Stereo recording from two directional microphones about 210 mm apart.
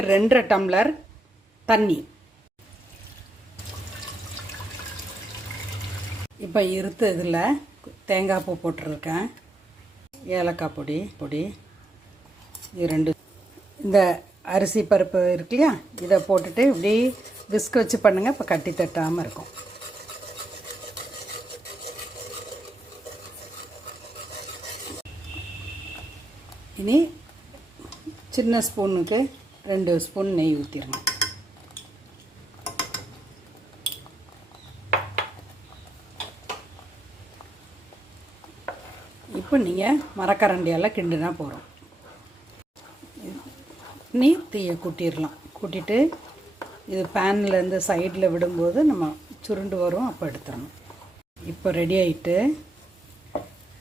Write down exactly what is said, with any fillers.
ரெண்டரை டம்ளர் தண்ணி. இப்போ இருத்து இதில் தேங்காய் பூ போட்டிருக்கேன், ஏலக்காய் பொடி பொடி இது ரெண்டு, இந்த அரிசி பருப்பு இருக்கு இல்லையா, இதை போட்டுட்டு இப்படி விஸ்க் வச்சு பண்ணுங்கள். இப்போ கட்டி தட்டாமல் இருக்கும். இனி சின்ன ஸ்பூனுக்கு ரெண்டு ஸ்பூன் நெய் ஊற்றிடுங்க. இப்போ நீங்கள் மரக்கரண்டியால் கிண்டுனா போகிறோம். நீ தீயை கூட்டிடலாம். கூட்டிட்டு இது பேன்லேருந்து சைடில் விடும்போது நம்ம சுருண்டு வரும், அப்போ எடுத்துடணும். இப்போ ரெடி ஆகிட்டு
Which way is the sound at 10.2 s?
5° right (ahead or behind).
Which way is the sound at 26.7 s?
15° right (ahead or behind).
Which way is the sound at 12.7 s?
5° right (ahead or behind).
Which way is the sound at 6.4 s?
10° right (ahead or behind).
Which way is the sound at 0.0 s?
5° right (ahead or behind).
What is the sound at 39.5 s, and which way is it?
Speech, 5° right (ahead or behind).